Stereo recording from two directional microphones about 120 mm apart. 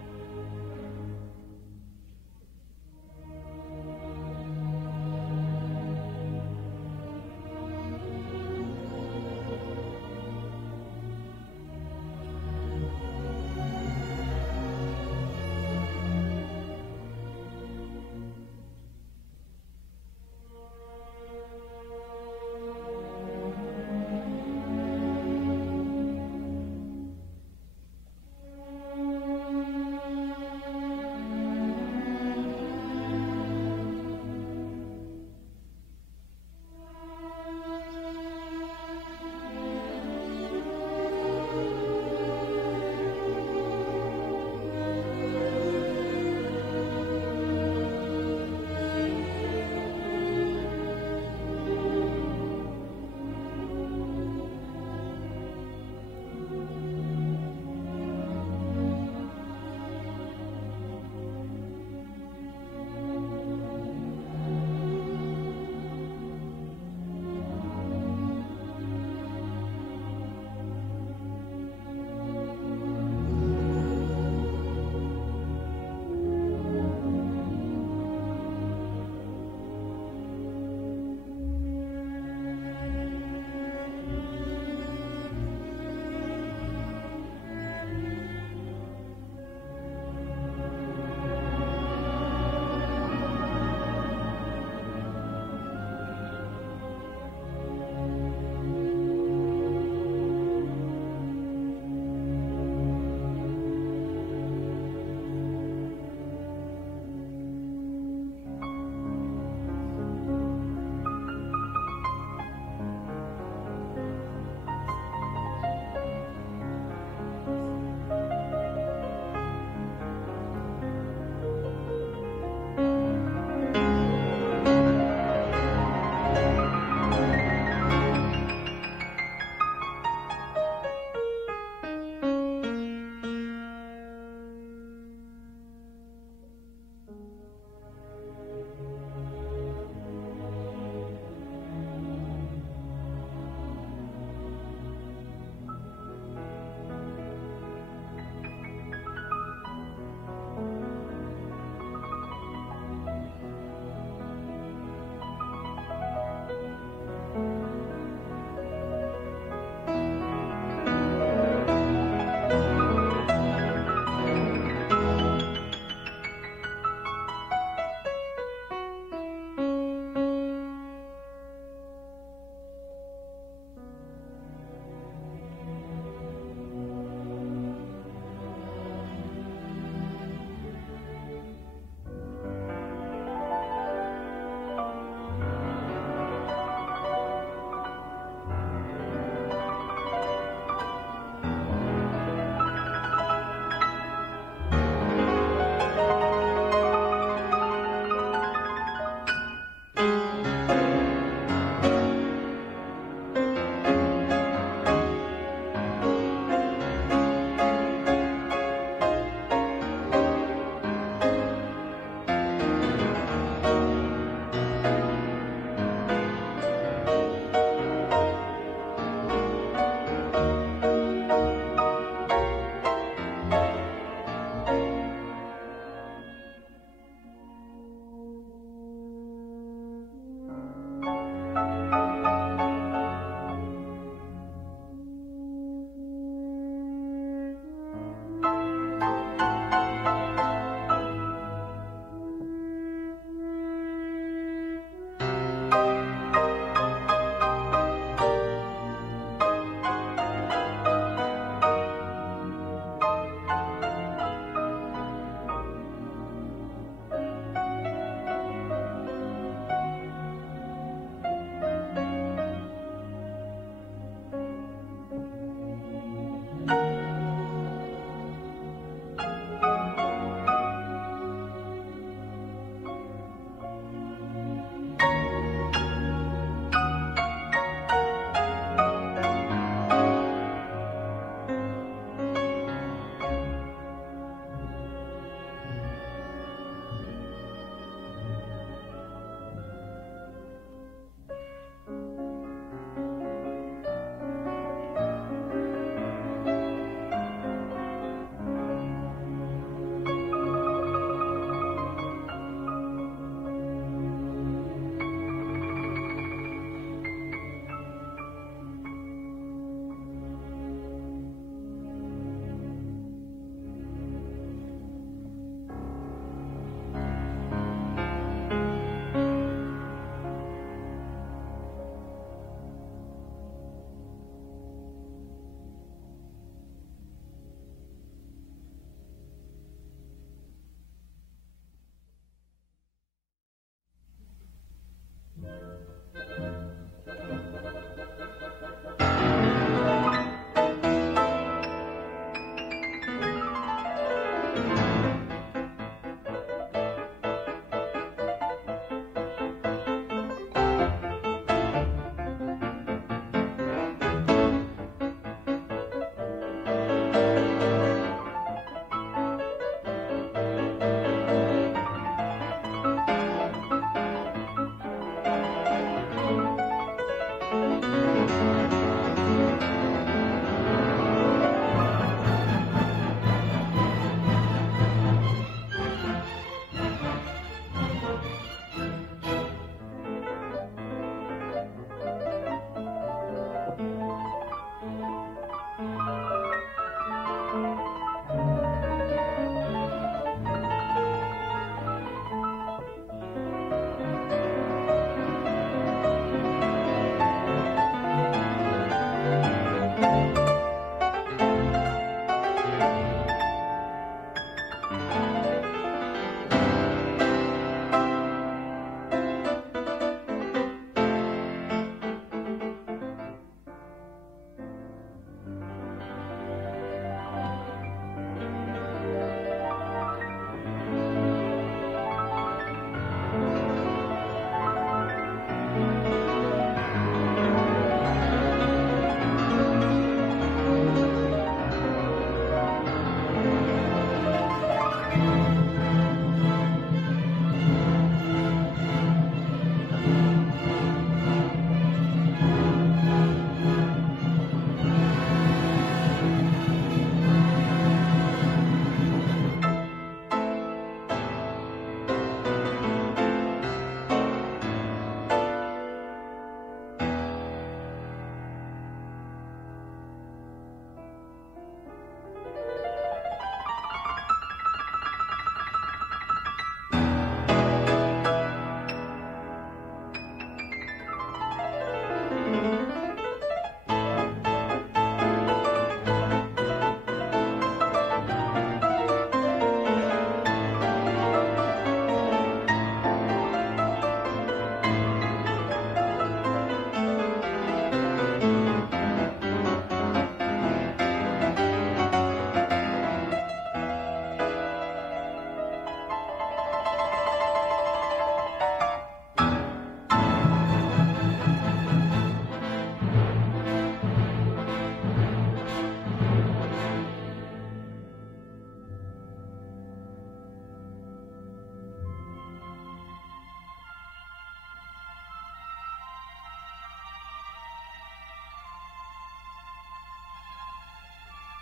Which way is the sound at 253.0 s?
Centre (ahead or behind).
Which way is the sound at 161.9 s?
Centre (ahead or behind).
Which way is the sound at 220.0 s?
30° left (ahead or behind).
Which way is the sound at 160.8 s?
20° left (ahead or behind).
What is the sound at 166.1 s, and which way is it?
Music, centre (ahead or behind).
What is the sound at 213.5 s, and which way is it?
Music, 10° left (ahead or behind).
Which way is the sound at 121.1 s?
10° left (ahead or behind).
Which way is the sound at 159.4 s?
Centre (ahead or behind).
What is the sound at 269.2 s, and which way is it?
Music, centre (ahead or behind).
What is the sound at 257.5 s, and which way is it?
Music, centre (ahead or behind).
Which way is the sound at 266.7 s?
Centre (ahead or behind).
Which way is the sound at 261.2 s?
15° left (ahead or behind).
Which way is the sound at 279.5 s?
15° left (ahead or behind).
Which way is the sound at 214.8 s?
10° left (ahead or behind).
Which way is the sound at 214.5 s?
25° left (ahead or behind).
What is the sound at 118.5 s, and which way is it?
Music, 5° right (ahead or behind).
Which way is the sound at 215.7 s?
15° left (ahead or behind).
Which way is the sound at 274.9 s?
Centre (ahead or behind).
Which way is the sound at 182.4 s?
Centre (ahead or behind).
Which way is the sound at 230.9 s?
Centre (ahead or behind).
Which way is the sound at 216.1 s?
Centre (ahead or behind).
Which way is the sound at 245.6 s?
5° right (ahead or behind).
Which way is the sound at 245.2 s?
10° left (ahead or behind).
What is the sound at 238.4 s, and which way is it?
Music, 5° right (ahead or behind).